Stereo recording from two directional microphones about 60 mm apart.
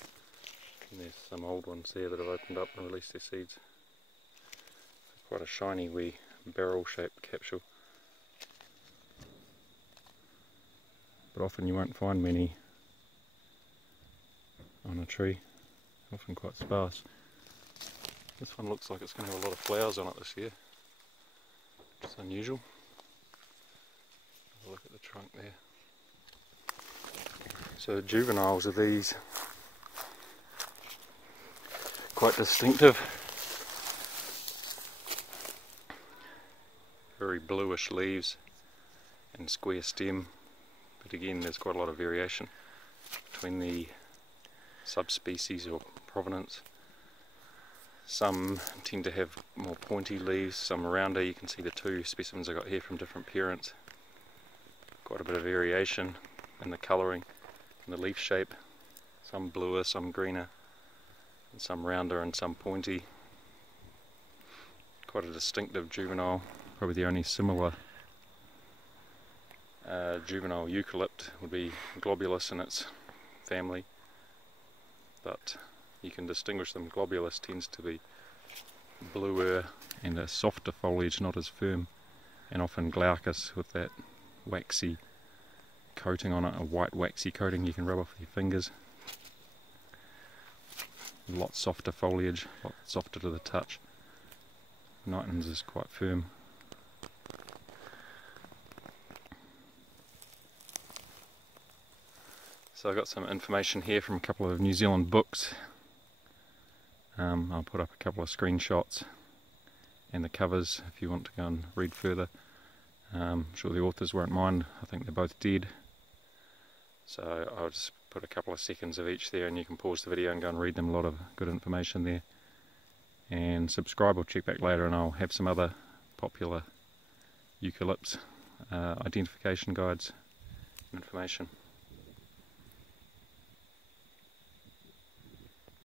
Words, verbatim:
And there's some old ones there that have opened up and released their seeds. It's quite a shiny wee barrel shaped capsule. But often you won't find many on a tree, often quite sparse. This one looks like it's going to have a lot of flowers on it this year, which is unusual. Have a look at the trunk there. So the juveniles of these, quite distinctive, very bluish leaves and square stem, but again there's quite a lot of variation between the subspecies or provenance. Some tend to have more pointy leaves, some rounder. You can see the two specimens I got here from different parents. Quite a bit of variation in the colouring and the leaf shape. Some bluer, some greener, and some rounder and some pointy. Quite a distinctive juvenile, probably the only similar uh, juvenile eucalypt would be Globulus in its family. But you can distinguish them. Globulus tends to be bluer and a softer foliage, not as firm, and often Glaucus with that waxy coating on it, a white waxy coating you can rub off your fingers. A lot softer foliage, a lot softer to the touch. Knightons is quite firm. So I got some information here from a couple of New Zealand books. Um, I'll put up a couple of screenshots and the covers if you want to go and read further. Um, I'm sure the authors won't mind, I think they're both dead. So I'll just put a couple of seconds of each there and you can pause the video and go and read them. A lot of good information there. And subscribe or check back later and I'll have some other popular eucalypts, uh, identification guides and information.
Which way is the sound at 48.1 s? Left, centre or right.
Centre.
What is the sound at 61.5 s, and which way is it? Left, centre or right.
Speech, centre.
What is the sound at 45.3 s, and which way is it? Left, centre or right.
Speech, centre.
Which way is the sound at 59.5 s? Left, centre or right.
Centre.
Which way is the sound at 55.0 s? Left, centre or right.
Centre.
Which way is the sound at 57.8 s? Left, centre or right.
Centre.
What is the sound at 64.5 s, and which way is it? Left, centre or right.
Speech, centre.